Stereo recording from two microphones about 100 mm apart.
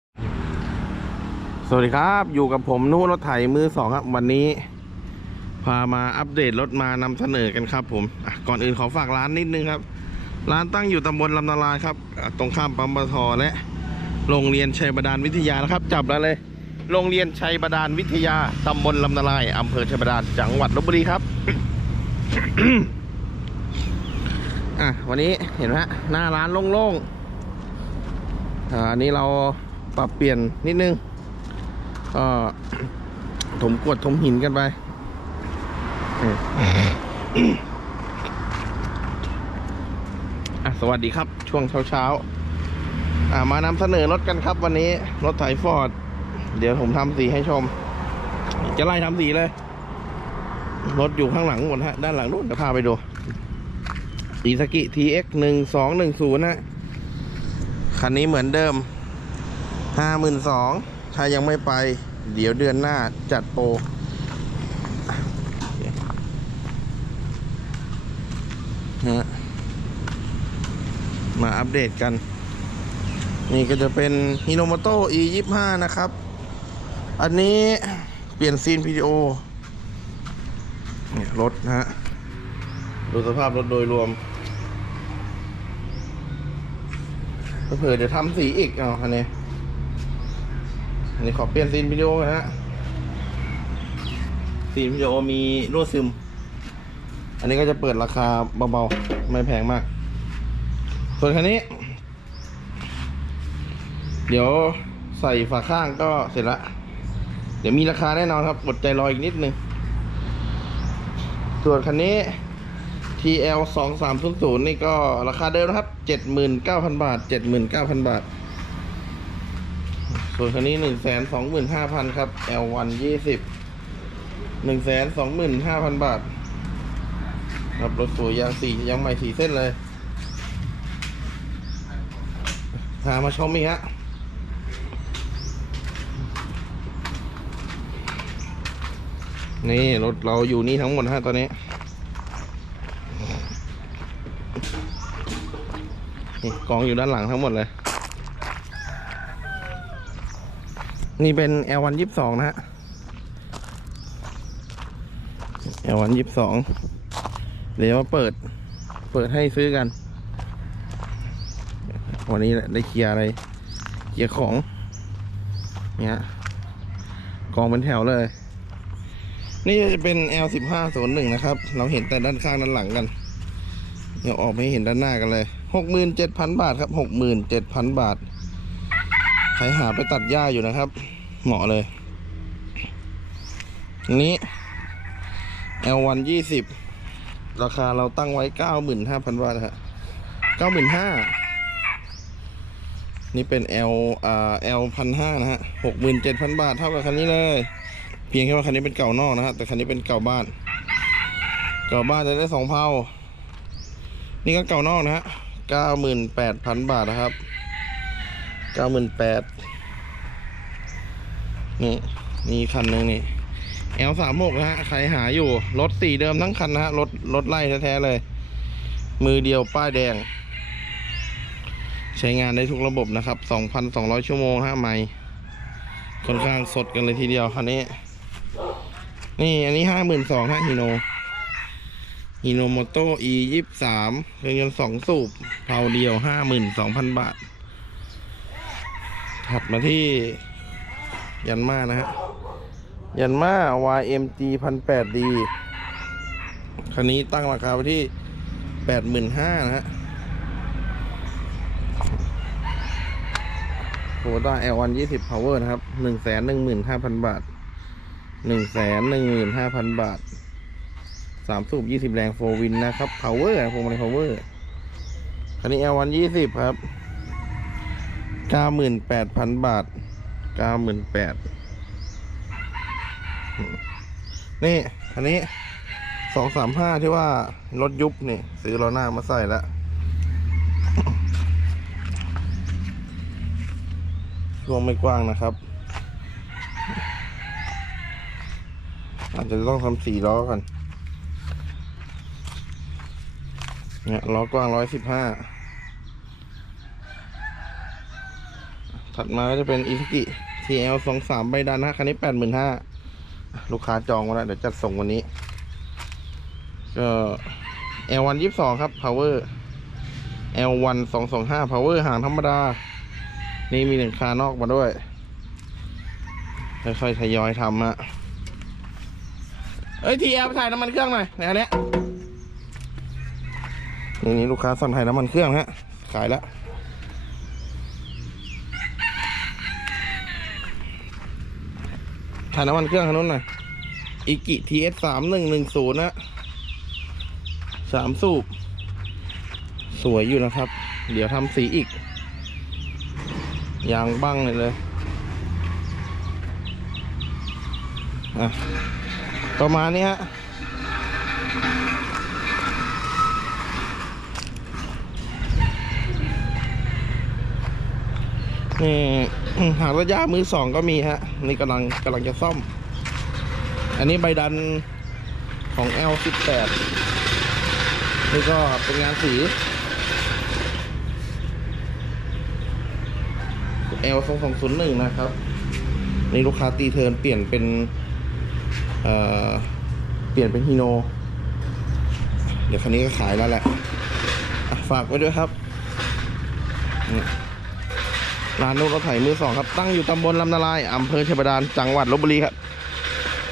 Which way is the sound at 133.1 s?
30° left (ahead or behind).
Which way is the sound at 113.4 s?
30° left (ahead or behind).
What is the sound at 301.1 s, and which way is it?
Speech, 35° left (ahead or behind).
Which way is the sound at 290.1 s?
30° left (ahead or behind).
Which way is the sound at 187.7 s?
25° left (ahead or behind).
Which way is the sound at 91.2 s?
25° left (ahead or behind).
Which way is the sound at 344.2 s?
30° left (ahead or behind).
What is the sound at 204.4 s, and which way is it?
Speech, 20° left (ahead or behind).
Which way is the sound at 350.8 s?
Centre (ahead or behind).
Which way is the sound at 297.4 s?
5° left (ahead or behind).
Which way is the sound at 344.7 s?
Centre (ahead or behind).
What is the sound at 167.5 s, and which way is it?
Speech, 30° left (ahead or behind).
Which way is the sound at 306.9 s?
25° left (ahead or behind).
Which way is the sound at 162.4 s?
30° left (ahead or behind).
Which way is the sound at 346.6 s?
10° left (ahead or behind).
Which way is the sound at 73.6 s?
45° left (ahead or behind).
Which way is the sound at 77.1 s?
15° left (ahead or behind).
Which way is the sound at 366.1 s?
5° left (ahead or behind).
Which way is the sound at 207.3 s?
10° left (ahead or behind).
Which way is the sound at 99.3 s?
30° left (ahead or behind).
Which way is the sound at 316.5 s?
Centre (ahead or behind).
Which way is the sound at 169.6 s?
25° left (ahead or behind).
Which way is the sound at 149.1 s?
15° left (ahead or behind).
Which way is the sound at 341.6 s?
30° left (ahead or behind).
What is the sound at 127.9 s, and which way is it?
A man's voice, 20° left (ahead or behind).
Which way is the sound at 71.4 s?
35° left (ahead or behind).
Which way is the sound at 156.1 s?
20° left (ahead or behind).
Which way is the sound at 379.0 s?
20° left (ahead or behind).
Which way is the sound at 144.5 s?
Centre (ahead or behind).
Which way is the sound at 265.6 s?
30° left (ahead or behind).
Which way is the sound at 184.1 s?
20° left (ahead or behind).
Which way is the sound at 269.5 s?
25° left (ahead or behind).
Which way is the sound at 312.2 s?
25° left (ahead or behind).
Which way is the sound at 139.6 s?
30° left (ahead or behind).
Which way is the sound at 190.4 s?
20° left (ahead or behind).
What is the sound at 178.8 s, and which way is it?
Chicken, 15° left (ahead or behind).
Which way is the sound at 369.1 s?
Centre (ahead or behind).